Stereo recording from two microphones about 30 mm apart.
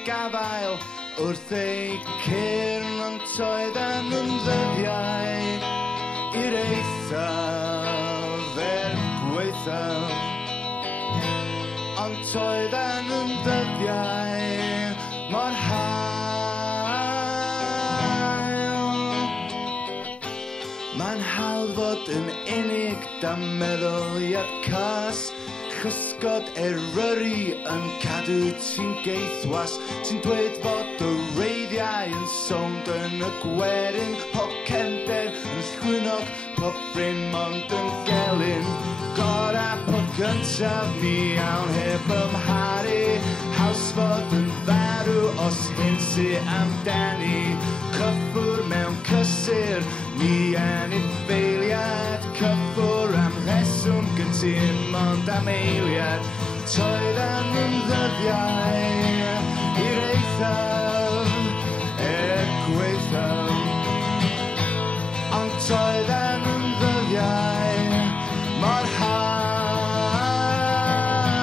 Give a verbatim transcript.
gafael wrth ei cyrn ond toedden nhw'n ddyddiau i'r eithaf er gweithaf ond toedden nhw'n ddyddiau mor hael. Mae'n hawdd fod yn unig dan meddyliad cas, chysgod eryri yn cadw ti'n geithwas, ti'n dweud fod y reiddiau yn sownd yn y gwerin, po cefnder yn llwynog, po bryn mond yn gelyn. Gora po gyntaf ni iawn heb ymharu, haws fod yn farw os hyn sy amdani. Cyffwr mewn cysur, ni ennill ffeiliad, cyffwr am rheswm gyntyn mond am eiliad. Toedden nhw'n ddyddiau i'r eithaf er gweithaf, ond toedden nhw'n ddyddiau mor hael.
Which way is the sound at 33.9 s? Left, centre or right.
Left.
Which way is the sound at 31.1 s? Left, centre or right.
Left.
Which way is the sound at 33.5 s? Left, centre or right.
Left.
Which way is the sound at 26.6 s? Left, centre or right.
Left.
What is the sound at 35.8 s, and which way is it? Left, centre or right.
Music, left.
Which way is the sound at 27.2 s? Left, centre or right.
Left.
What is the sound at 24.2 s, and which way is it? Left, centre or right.
Music, left.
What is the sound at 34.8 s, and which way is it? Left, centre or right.
Music, left.